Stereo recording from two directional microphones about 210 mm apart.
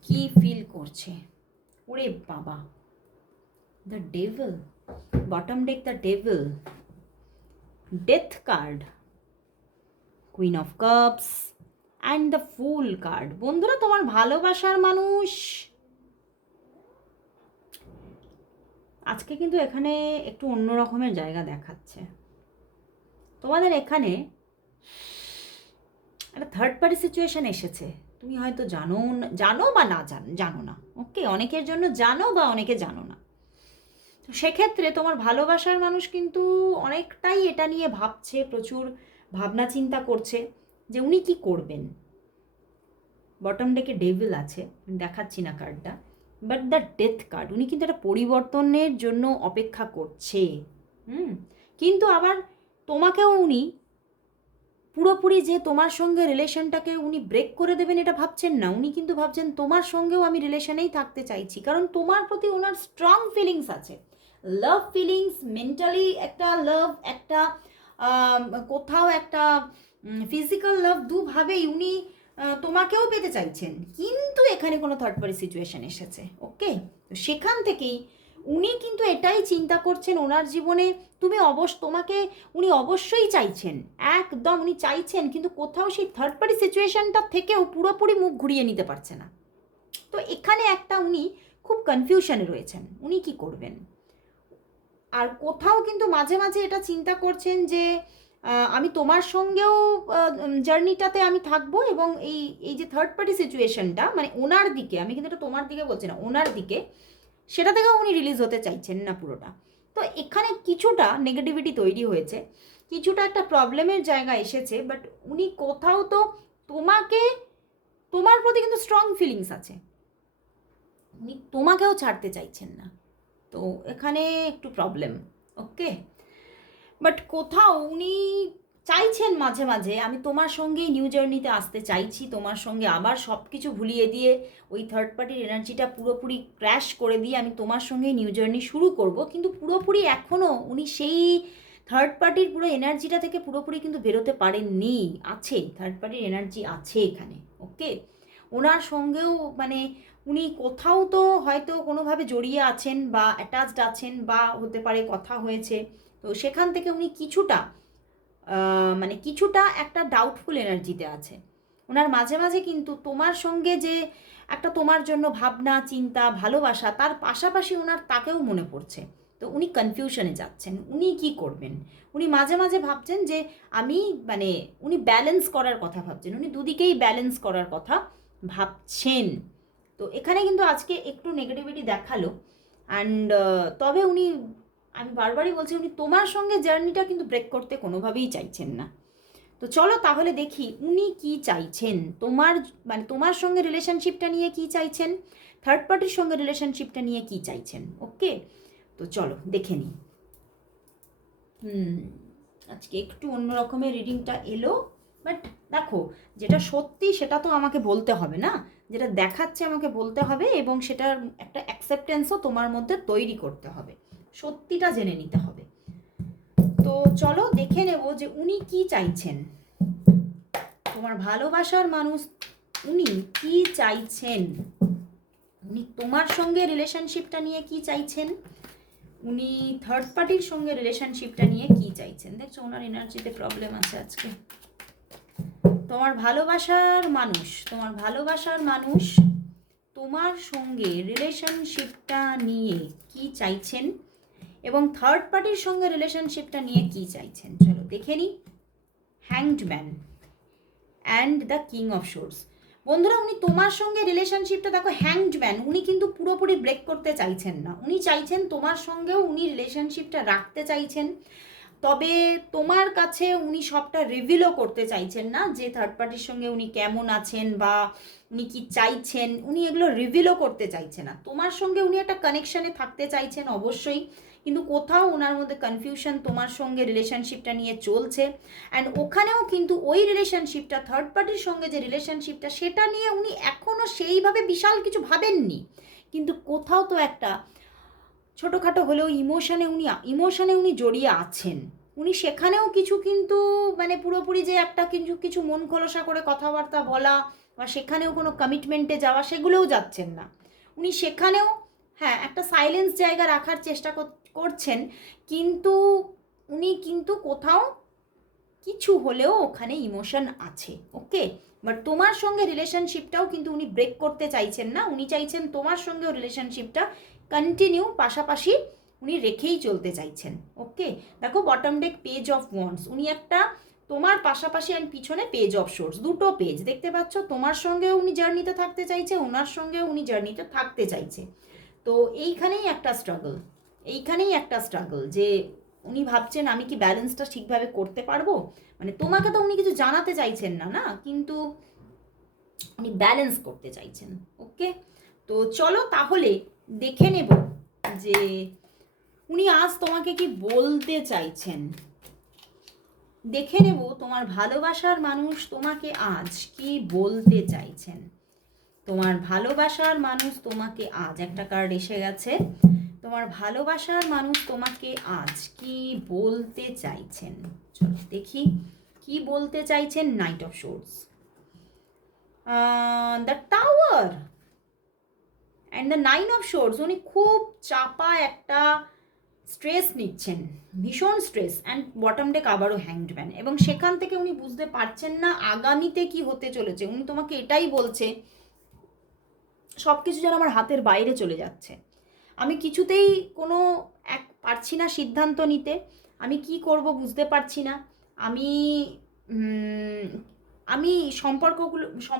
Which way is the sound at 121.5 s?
35° right (ahead or behind).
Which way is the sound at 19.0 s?
40° right (ahead or behind).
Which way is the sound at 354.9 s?
50° right (ahead or behind).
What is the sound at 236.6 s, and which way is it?
A child's voice, 45° right (ahead or behind).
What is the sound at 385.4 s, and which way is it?
Speech, 50° right (ahead or behind).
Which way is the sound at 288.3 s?
45° right (ahead or behind).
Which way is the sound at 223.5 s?
50° right (ahead or behind).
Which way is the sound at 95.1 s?
40° right (ahead or behind).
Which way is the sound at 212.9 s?
45° right (ahead or behind).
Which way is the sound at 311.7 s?
45° right (ahead or behind).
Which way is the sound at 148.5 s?
45° right (ahead or behind).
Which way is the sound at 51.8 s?
45° right (ahead or behind).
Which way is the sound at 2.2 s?
40° right (ahead or behind).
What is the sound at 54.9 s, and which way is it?
A woman's voice, 35° right (ahead or behind).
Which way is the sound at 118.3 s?
40° right (ahead or behind).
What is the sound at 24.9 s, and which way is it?
Snort, 45° right (ahead or behind).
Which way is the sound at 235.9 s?
50° right (ahead or behind).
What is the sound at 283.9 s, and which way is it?
Speech, 45° right (ahead or behind).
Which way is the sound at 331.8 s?
45° right (ahead or behind).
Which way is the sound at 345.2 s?
50° right (ahead or behind).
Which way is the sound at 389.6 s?
35° right (ahead or behind).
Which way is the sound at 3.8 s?
40° right (ahead or behind).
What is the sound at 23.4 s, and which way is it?
A woman's voice, 40° right (ahead or behind).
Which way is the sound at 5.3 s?
40° right (ahead or behind).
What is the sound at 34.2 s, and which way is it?
Speech, 45° right (ahead or behind).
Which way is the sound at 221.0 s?
50° right (ahead or behind).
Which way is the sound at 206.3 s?
45° right (ahead or behind).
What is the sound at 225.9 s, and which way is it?
A woman's voice, 50° right (ahead or behind).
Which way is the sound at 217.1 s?
50° right (ahead or behind).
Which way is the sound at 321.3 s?
45° right (ahead or behind).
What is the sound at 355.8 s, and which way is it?
A woman's voice, 50° right (ahead or behind).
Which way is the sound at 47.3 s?
40° right (ahead or behind).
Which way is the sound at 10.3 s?
35° right (ahead or behind).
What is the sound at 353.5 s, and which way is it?
A woman's voice, 50° right (ahead or behind).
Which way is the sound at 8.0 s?
40° right (ahead or behind).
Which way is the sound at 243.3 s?
50° right (ahead or behind).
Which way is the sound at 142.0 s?
40° right (ahead or behind).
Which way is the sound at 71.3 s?
40° right (ahead or behind).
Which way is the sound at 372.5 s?
45° right (ahead or behind).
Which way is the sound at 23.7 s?
40° right (ahead or behind).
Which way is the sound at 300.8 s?
45° right (ahead or behind).